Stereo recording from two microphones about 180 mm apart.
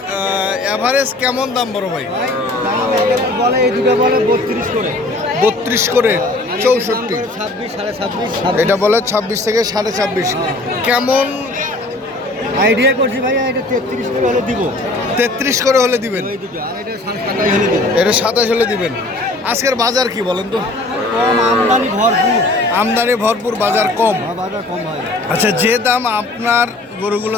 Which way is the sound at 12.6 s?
80° right.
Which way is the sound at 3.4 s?
60° right (ahead or behind).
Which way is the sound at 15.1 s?
15° right (ahead or behind).